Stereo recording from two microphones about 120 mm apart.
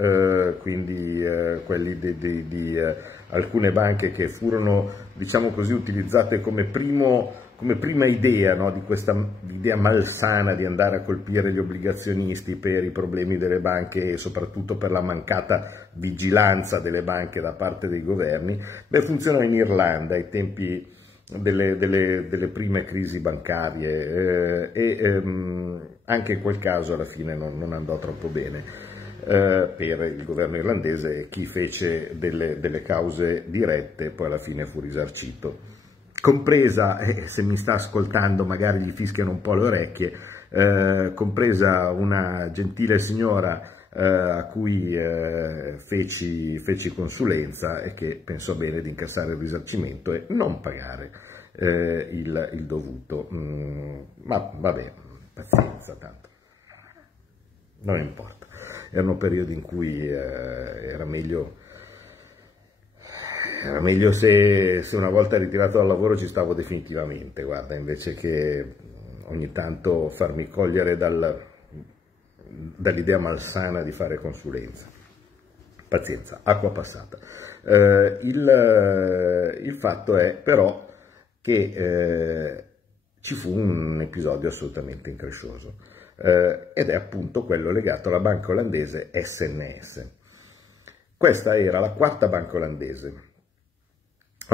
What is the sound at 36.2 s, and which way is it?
Speech, 25° right (ahead or behind).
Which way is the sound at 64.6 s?
25° right (ahead or behind).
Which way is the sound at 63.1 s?
30° right (ahead or behind).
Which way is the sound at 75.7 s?
25° right (ahead or behind).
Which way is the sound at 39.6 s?
20° right (ahead or behind).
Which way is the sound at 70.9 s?
25° right (ahead or behind).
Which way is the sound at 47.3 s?
20° right (ahead or behind).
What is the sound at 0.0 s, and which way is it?
A man's voice, 25° right (ahead or behind).